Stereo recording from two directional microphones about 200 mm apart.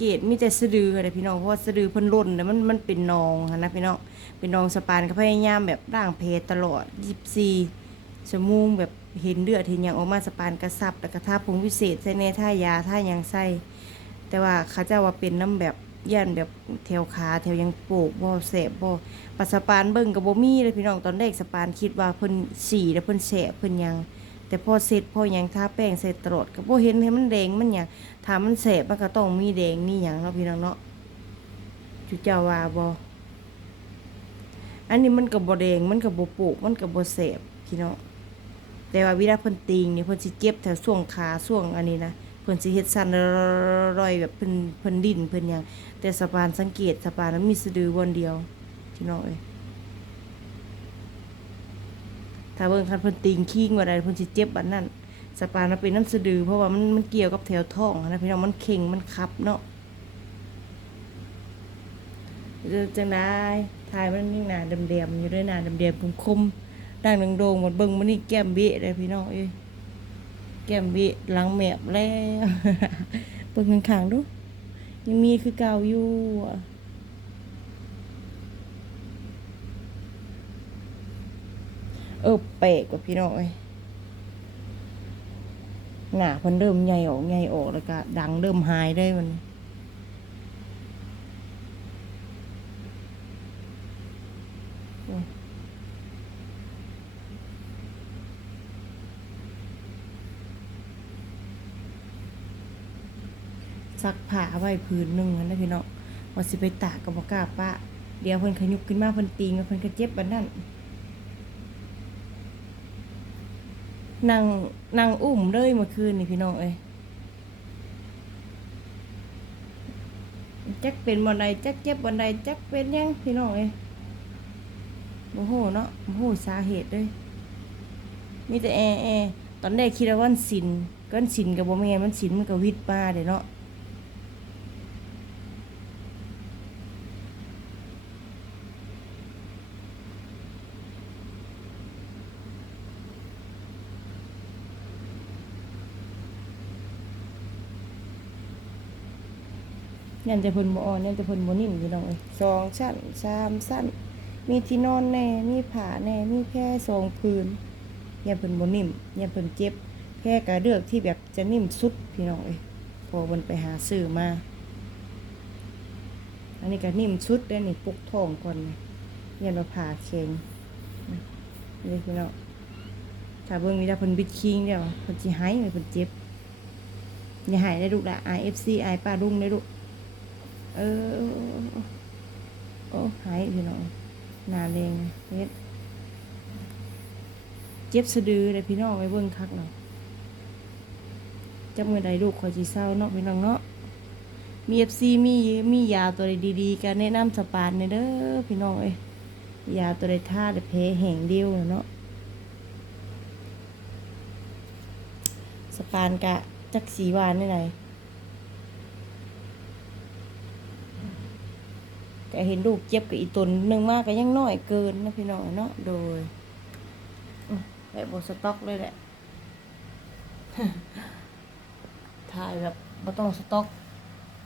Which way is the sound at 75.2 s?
40° right (ahead or behind).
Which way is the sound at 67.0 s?
50° right (ahead or behind).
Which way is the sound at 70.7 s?
50° right (ahead or behind).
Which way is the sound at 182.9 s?
45° right (ahead or behind).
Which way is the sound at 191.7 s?
45° right (ahead or behind).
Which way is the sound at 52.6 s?
55° right (ahead or behind).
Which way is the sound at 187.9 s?
45° right (ahead or behind).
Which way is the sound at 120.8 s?
45° right (ahead or behind).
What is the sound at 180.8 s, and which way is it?
Speech, 50° right (ahead or behind).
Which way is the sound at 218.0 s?
Centre (ahead or behind).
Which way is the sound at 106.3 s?
50° right (ahead or behind).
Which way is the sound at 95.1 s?
40° right (ahead or behind).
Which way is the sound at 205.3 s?
30° right (ahead or behind).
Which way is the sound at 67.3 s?
50° right (ahead or behind).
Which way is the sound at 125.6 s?
50° right (ahead or behind).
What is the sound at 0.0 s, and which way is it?
Speech, 55° right (ahead or behind).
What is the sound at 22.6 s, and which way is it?
A woman's voice, 60° right (ahead or behind).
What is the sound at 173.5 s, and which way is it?
A woman's voice, 50° right (ahead or behind).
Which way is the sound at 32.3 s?
60° right (ahead or behind).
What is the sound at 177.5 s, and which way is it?
A woman's voice, 50° right (ahead or behind).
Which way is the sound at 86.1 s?
25° right (ahead or behind).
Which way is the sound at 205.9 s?
35° right (ahead or behind).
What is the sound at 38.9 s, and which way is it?
A woman's voice, 60° right (ahead or behind).